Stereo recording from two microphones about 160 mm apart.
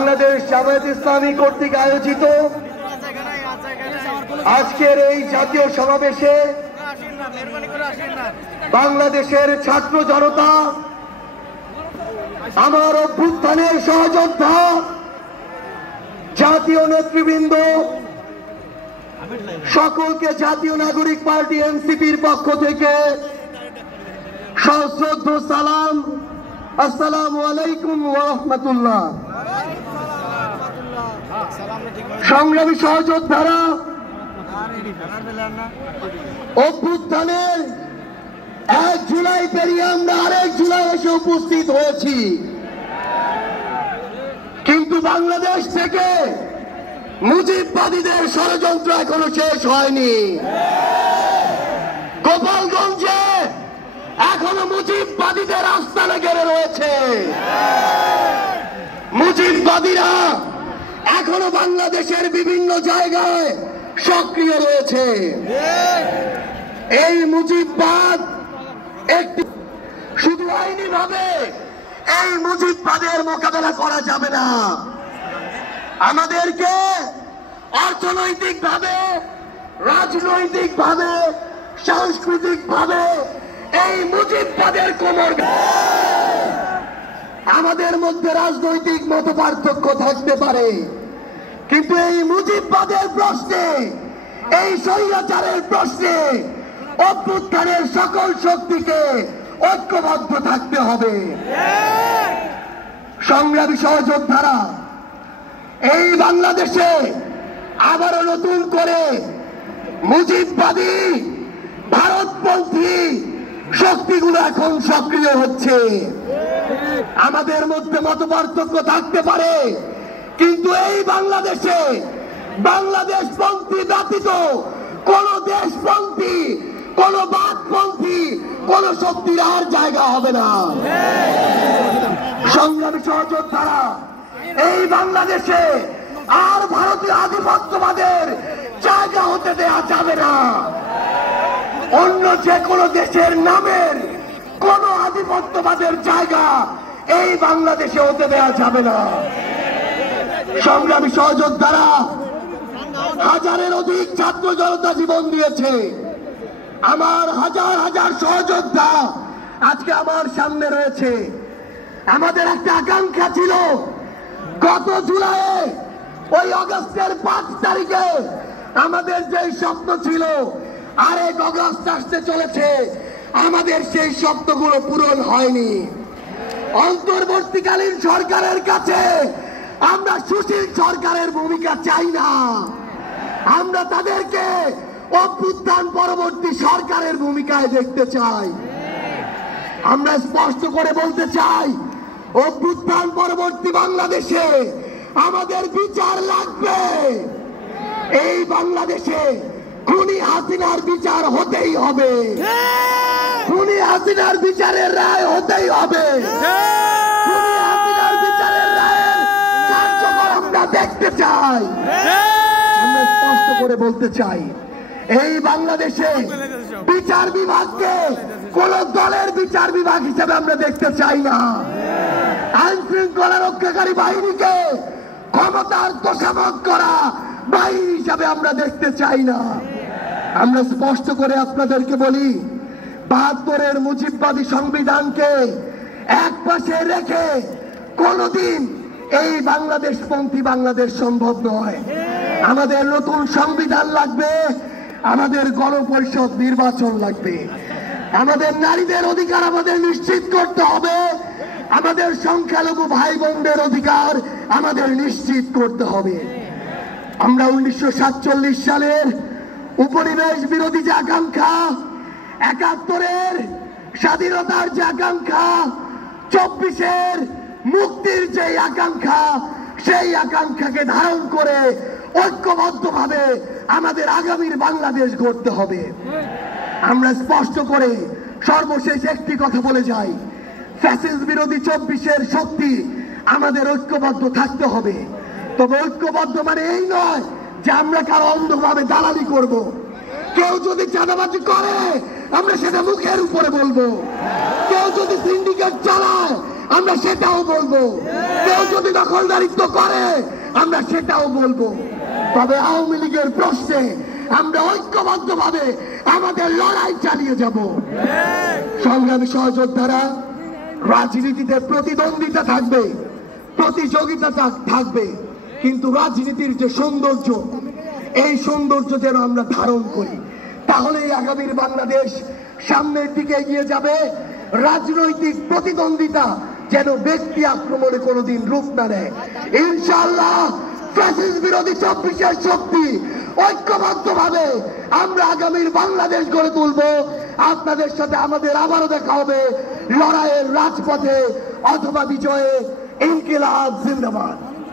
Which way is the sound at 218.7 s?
20° right (ahead or behind).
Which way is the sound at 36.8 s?
45° left (ahead or behind).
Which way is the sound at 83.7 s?
75° right (ahead or behind).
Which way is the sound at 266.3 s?
55° right (ahead or behind).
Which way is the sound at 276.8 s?
55° right (ahead or behind).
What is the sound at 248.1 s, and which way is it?
A man's voice, 60° right (ahead or behind).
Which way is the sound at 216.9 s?
60° right (ahead or behind).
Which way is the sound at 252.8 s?
55° right (ahead or behind).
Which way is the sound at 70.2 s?
80° right.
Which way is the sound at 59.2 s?
45° right (ahead or behind).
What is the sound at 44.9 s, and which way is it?
Music, 40° right (ahead or behind).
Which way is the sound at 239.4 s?
50° right (ahead or behind).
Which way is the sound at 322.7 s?
60° right (ahead or behind).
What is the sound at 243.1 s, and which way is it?
A man's voice, 50° right (ahead or behind).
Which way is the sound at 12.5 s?
45° right (ahead or behind).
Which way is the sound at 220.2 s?
55° right (ahead or behind).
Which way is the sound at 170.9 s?
50° right (ahead or behind).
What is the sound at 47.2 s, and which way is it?
A man's voice, 70° right (ahead or behind).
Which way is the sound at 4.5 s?
45° right (ahead or behind).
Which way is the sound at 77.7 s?
35° right (ahead or behind).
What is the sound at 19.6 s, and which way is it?
A man's voice, 50° right (ahead or behind).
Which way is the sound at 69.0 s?
75° right (ahead or behind).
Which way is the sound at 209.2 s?
Centre (ahead or behind).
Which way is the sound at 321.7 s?
55° right (ahead or behind).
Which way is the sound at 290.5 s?
55° right (ahead or behind).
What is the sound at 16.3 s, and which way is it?
A man's voice, 50° right (ahead or behind).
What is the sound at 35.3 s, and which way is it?
Speech, 30° left (ahead or behind).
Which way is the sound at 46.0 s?
70° right (ahead or behind).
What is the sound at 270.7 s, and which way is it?
A man's voice, 60° right (ahead or behind).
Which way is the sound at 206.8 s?
15° right (ahead or behind).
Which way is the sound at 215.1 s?
60° right (ahead or behind).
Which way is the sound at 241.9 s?
60° right (ahead or behind).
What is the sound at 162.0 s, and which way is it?
A man's voice, 60° right (ahead or behind).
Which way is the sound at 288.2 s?
60° right (ahead or behind).